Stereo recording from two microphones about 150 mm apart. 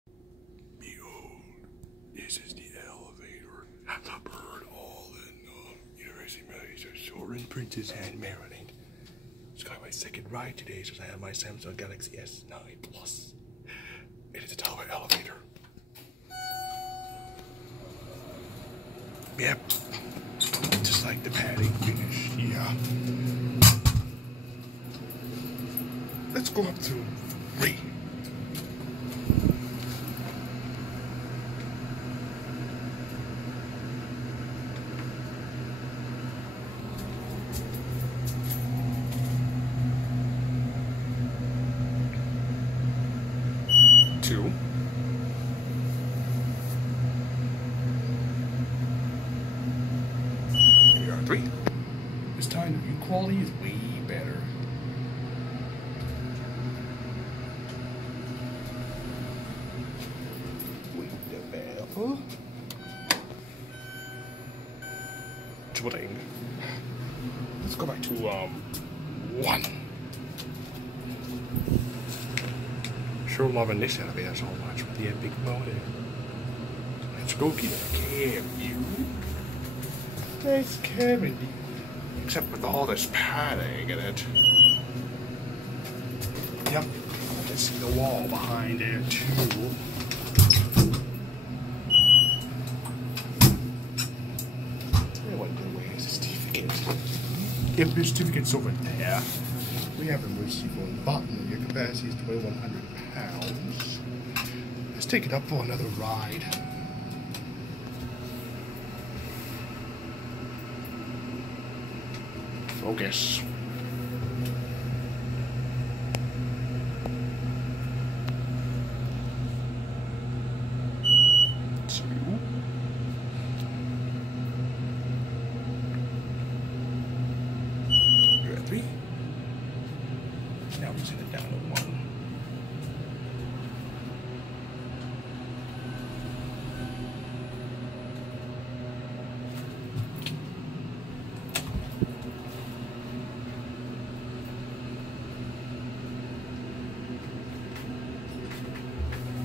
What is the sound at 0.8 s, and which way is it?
Whispering, 10° right (ahead or behind).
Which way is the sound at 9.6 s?
5° right (ahead or behind).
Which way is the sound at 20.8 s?
30° right (ahead or behind).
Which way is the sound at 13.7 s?
10° right (ahead or behind).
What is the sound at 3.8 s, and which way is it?
Whispering, 5° right (ahead or behind).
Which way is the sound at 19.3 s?
20° right (ahead or behind).